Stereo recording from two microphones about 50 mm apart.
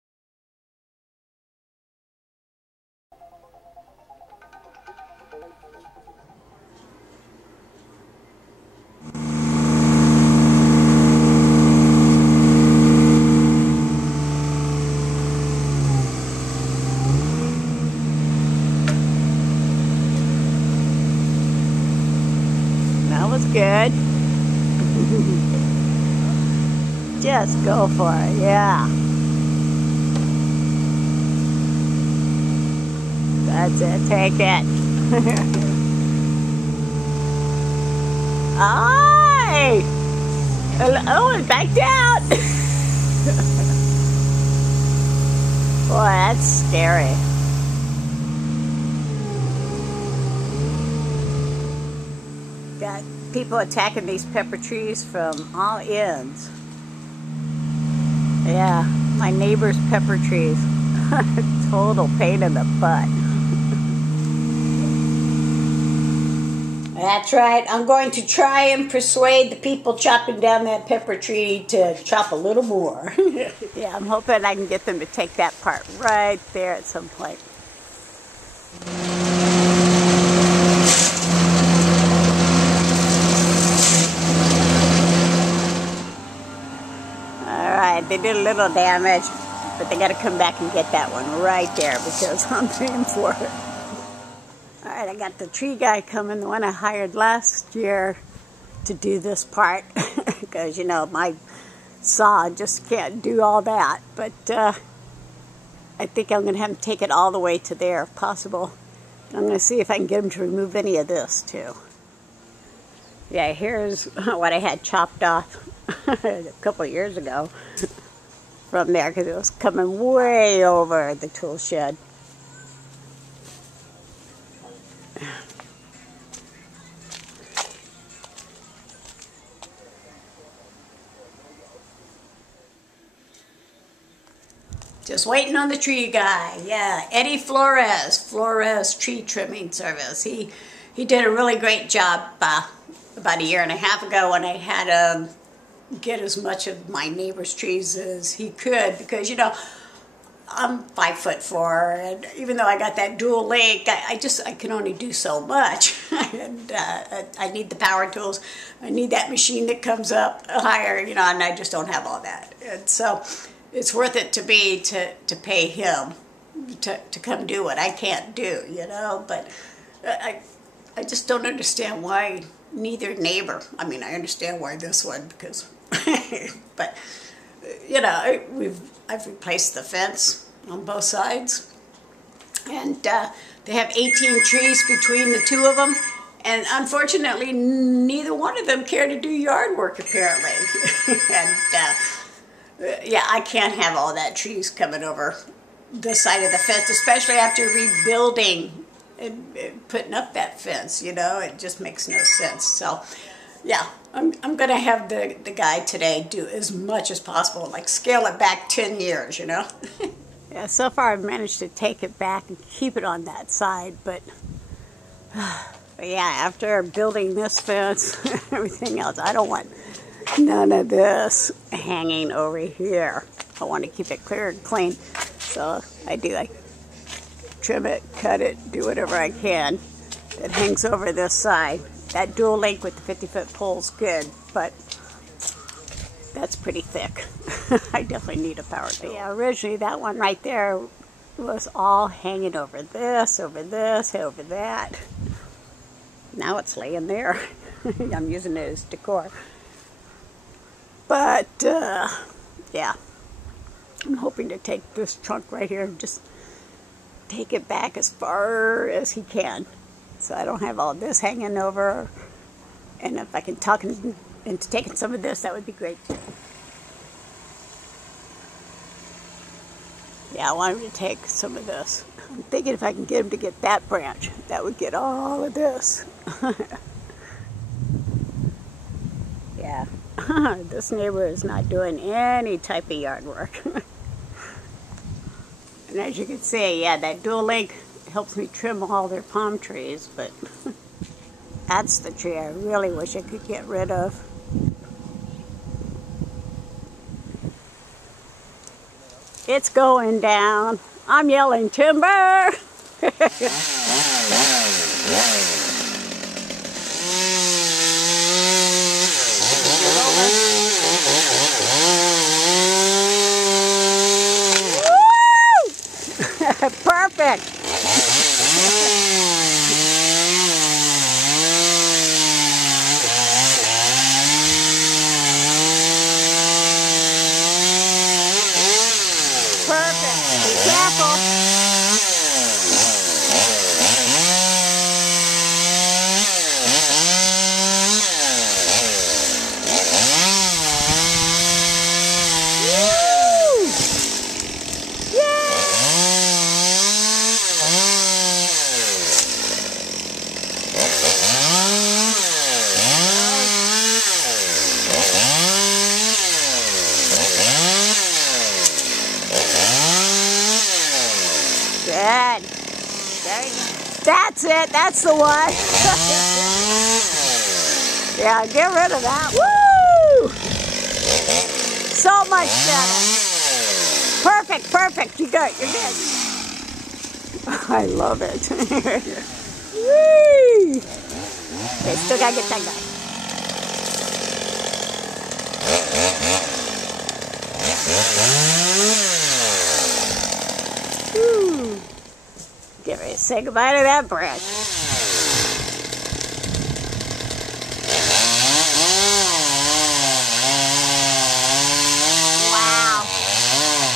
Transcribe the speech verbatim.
Good. Just go for it, yeah. That's it, take it. Alright! Oh, it backed out! Boy, that's scary. Got people attacking these pepper trees from all ends. Yeah, my neighbor's pepper trees. Total pain in the butt. That's right. I'm going to try and persuade the people chopping down that pepper tree to chop a little more. Yeah, I'm hoping I can get them to take that part right there at some point. They did a little damage, but they got to come back and get that one right there because I'm paying for it. All right, I got the tree guy coming, the one I hired last year to do this part because, you know, my saw just can't do all that. But uh, I think I'm going to have him take it all the way to there if possible. I'm going to see if I can get him to remove any of this too. Yeah, here's what I had chopped off a couple of years ago from there because it was coming way over the tool shed. Just waiting on the tree guy. Yeah, Eddie Flores, Flores Tree Trimming Service. He he did a really great job uh, about a year and a half ago when I had him get as much of my neighbor's trees as he could because, you know, I'm five foot four, and even though I got that dual link, I, I just I can only do so much. And uh, I need the power tools. I need that machine that comes up higher, you know, and I just don't have all that. And so it's worth it to me to to pay him to to come do what I can't do, you know. But I I just don't understand why neither neighbor. I mean, I understand why this one because. But you know, we've I've replaced the fence on both sides, and uh, they have eighteen trees between the two of them, and unfortunately, neither one of them care to do yard work apparently. And uh, yeah, I can't have all that trees coming over this side of the fence, especially after rebuilding and putting up that fence. You know, it just makes no sense. So. Yeah, I'm, I'm going to have the, the guy today do as much as possible, like scale it back ten years, you know? Yeah, so far I've managed to take it back and keep it on that side, but, but yeah, after building this fence, everything else, I don't want none of this hanging over here. I want to keep it clear and clean, so I do, I trim it, cut it, do whatever I can that hangs over this side. That dual link with the fifty foot pole is good, but that's pretty thick. I definitely need a power tool. Yeah, originally that one right there was all hanging over this, over this, over that. Now it's laying there. I'm using it as decor. But, uh, yeah. I'm hoping to take this trunk right here and just take it back as far as he can. So I don't have all this hanging over. And if I can talk him into taking some of this, that would be great too. Yeah, I want him to take some of this. I'm thinking if I can get him to get that branch, that would get all of this. Yeah, this neighbor is not doing any type of yard work. And as you can see, yeah, that dual link helps me trim all their palm trees, but that's the tree I really wish I could get rid of. It's going down. I'm yelling timber. Perfect. Good. That's it. That's the one. Yeah, get rid of that. Woo! So much better. Perfect, perfect. You're good. You're good. I love it. Whee! Okay, still gotta get that guy. Woo. Get ready to say goodbye to that branch.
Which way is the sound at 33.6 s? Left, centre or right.
Centre.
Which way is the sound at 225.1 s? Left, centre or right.
Centre.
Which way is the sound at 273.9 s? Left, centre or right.
Centre.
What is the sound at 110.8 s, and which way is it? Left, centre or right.
A woman's voice, centre.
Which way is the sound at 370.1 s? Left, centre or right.
Centre.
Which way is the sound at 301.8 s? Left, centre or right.
Centre.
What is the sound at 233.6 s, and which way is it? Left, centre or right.
Speech, left.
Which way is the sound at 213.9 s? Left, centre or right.
Centre.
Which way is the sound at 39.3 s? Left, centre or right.
Right.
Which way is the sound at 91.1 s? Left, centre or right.
Centre.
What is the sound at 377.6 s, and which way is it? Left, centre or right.
Speech, centre.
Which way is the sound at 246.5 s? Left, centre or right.
Right.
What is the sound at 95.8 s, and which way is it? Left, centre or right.
A woman's voice, right.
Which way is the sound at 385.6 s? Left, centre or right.
Centre.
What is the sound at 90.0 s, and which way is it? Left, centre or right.
Speech, centre.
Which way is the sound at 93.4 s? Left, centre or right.
Left.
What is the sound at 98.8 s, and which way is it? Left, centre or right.
Speech, left.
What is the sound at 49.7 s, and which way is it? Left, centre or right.
Vehicle, centre.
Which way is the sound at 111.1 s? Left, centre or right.
Right.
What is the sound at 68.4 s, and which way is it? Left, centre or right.
A woman's voice, centre.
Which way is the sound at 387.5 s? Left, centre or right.
Centre.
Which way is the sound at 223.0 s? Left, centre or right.
Right.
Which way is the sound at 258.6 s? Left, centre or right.
Centre.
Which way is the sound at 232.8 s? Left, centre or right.
Centre.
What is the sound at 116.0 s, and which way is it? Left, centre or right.
Speech, centre.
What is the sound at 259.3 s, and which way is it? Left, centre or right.
A woman's voice, right.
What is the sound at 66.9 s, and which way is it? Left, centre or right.
Speech, right.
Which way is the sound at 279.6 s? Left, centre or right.
Right.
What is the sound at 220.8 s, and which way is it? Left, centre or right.
Speech, centre.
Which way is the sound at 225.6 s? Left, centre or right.
Centre.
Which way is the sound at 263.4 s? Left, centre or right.
Left.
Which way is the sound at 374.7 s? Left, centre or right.
Centre.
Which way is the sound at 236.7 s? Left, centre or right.
Left.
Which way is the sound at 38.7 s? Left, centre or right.
Right.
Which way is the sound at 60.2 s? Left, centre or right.
Centre.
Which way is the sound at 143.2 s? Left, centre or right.
Centre.